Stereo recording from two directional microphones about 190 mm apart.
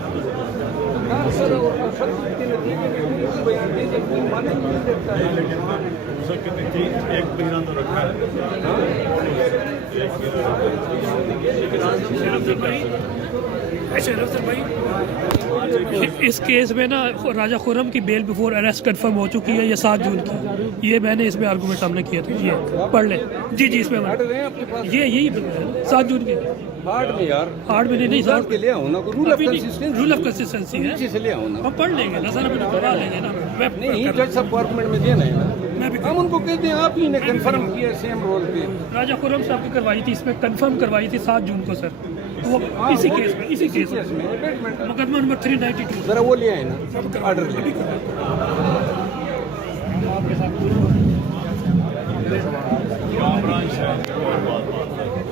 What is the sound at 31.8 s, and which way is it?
Speech, 50° right (ahead or behind).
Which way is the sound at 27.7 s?
30° right (ahead or behind).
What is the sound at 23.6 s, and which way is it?
A man's voice, 45° right (ahead or behind).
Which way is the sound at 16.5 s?
40° right (ahead or behind).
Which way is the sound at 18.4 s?
30° right (ahead or behind).